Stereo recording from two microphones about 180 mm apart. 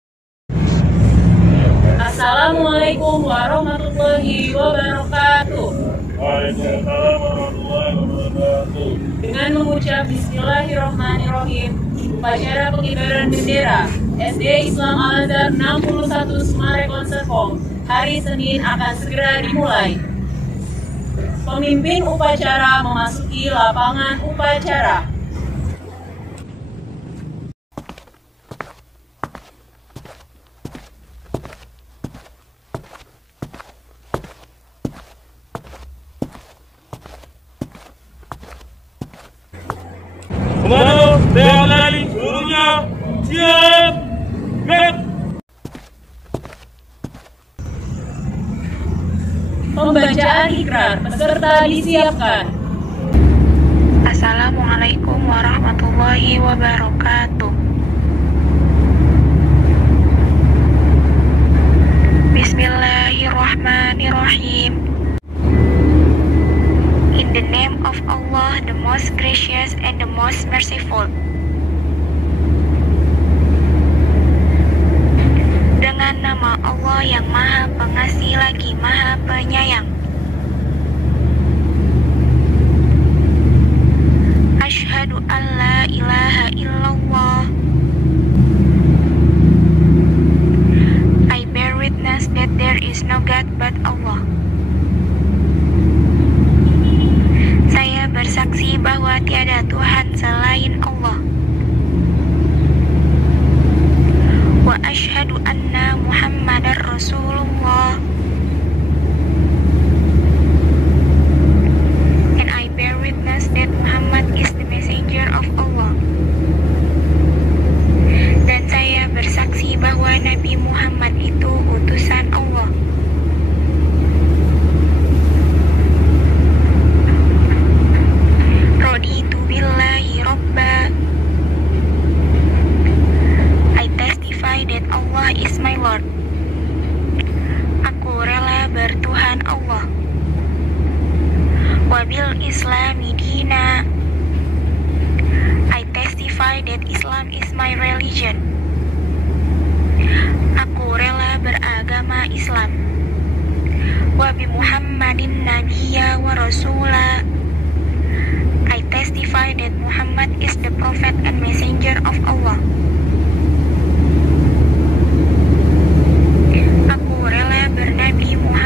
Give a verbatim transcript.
Assalamualaikum warahmatullahi wabarakatuh. Waalaikumsalam warahmatullahi wabarakatuh. Dengan mengucap Bismillahirrahmanirrahim, upacara pengibaran bendera S D Islam Al-Azhar enam puluh satu Sumarekon Serpong hari Senin akan segera dimulai. Pemimpin upacara memasuki lapangan upacara. Komando Deolali seluruhnya siap gerak. Pembacaan ikrar peserta disiapkan. Assalamualaikum warahmatullahi wabarakatuh. Bismillahirrahmanirrahim. In the name of Allah, the most gracious and the most merciful. Dengan nama Allah yang Maha Pengasih lagi Maha Penyayang. Asyhadu an la ilaha illallah. I bear witness that there is no God but Allah. Saya bersaksi bahwa tiada Tuhan selain Allah. Wa asyhadu anna Muhammadar Rasulullah. And I bear witness that Muhammad is the messenger of Allah. Dan saya bersaksi bahwa Nabi Muhammad itu utusan Allah. Raditu billahi Rabba. I testify that Allah is my Lord. Aku rela bertuhan Allah. Wabil Islami dina. I testify that Islam is my religion. Aku rela beragama Islam. Wabi Muhammadin nabiyya wa rasula. I testify that Muhammad is the prophet and messenger of Allah. Aku rela bernabi Muhammad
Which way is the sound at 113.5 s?
70° right (ahead or behind).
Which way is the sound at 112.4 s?
70° right (ahead or behind).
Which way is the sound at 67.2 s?
70° right (ahead or behind).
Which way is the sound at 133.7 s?
70° right (ahead or behind).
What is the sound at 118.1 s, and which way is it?
Vehicle, 70° right (ahead or behind).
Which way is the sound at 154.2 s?
70° right (ahead or behind).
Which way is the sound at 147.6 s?
70° right (ahead or behind).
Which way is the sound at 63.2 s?
85° right.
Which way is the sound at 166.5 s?
65° right (ahead or behind).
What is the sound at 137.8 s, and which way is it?
Vehicle, 70° right (ahead or behind).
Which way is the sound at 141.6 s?
70° right (ahead or behind).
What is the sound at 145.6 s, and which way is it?
Vehicle, 70° right (ahead or behind).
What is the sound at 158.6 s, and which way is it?
Speech, 70° right (ahead or behind).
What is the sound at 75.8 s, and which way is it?
Speech, 70° right (ahead or behind).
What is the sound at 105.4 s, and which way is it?
Vehicle, 70° right (ahead or behind).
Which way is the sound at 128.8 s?
70° right (ahead or behind).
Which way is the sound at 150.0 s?
70° right (ahead or behind).